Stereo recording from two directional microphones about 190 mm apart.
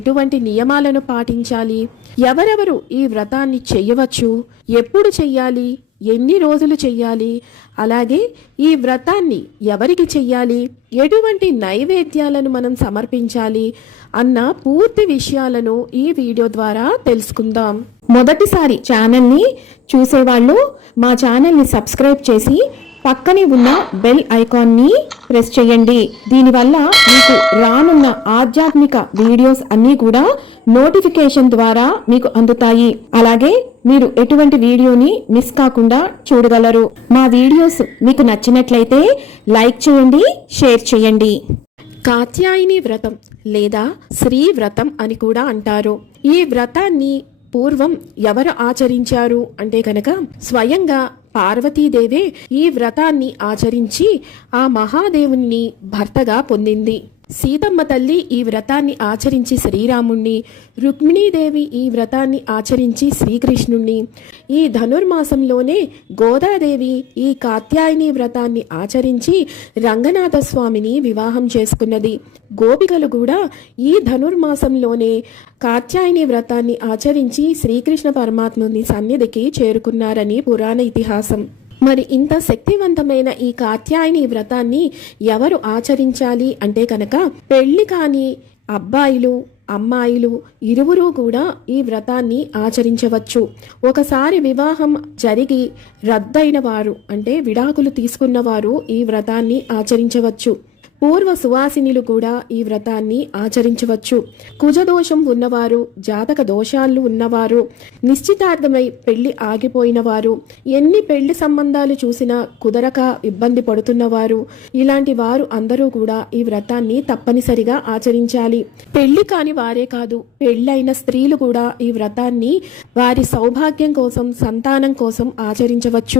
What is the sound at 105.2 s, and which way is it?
Speech, 50° left (ahead or behind).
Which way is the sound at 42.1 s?
50° left (ahead or behind).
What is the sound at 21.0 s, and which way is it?
A woman's voice, 35° left (ahead or behind).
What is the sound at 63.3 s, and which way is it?
A woman's voice, 45° left (ahead or behind).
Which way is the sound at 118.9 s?
55° left (ahead or behind).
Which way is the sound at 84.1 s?
45° left (ahead or behind).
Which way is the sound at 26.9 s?
Centre (ahead or behind).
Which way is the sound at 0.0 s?
45° left (ahead or behind).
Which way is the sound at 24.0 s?
35° left (ahead or behind).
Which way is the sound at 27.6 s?
30° left (ahead or behind).